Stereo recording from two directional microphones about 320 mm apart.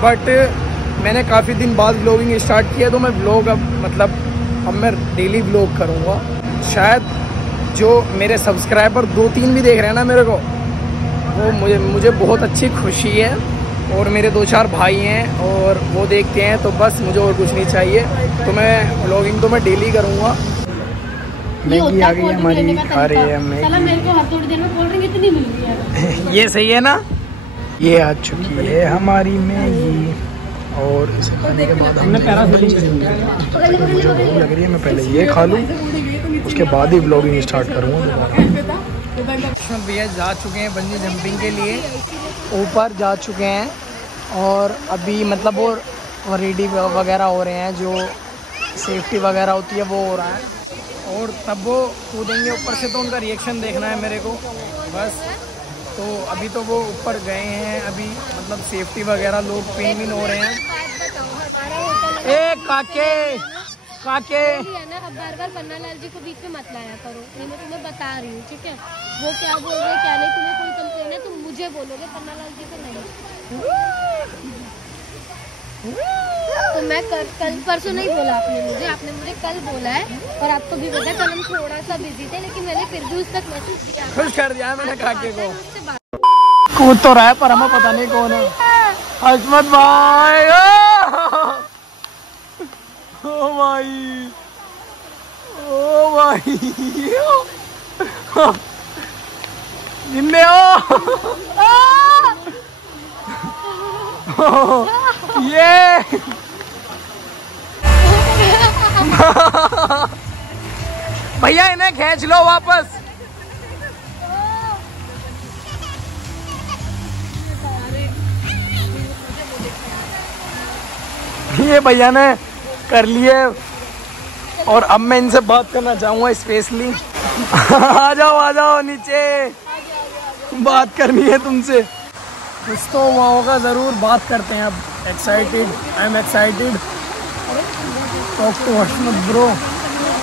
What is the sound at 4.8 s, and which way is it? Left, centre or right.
Speech, centre.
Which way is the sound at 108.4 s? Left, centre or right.
Left.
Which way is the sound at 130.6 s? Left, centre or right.
Centre.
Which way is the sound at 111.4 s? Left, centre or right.
Centre.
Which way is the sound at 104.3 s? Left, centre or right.
Centre.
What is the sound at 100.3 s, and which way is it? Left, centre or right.
Speech, centre.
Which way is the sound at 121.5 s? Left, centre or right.
Centre.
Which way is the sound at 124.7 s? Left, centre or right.
Centre.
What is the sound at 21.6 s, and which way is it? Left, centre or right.
Speech, centre.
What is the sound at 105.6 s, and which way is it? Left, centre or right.
Speech, centre.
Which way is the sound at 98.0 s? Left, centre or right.
Centre.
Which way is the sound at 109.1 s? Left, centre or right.
Centre.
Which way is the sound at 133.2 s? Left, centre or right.
Centre.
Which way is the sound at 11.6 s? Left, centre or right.
Centre.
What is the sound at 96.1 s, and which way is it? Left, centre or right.
Speech, centre.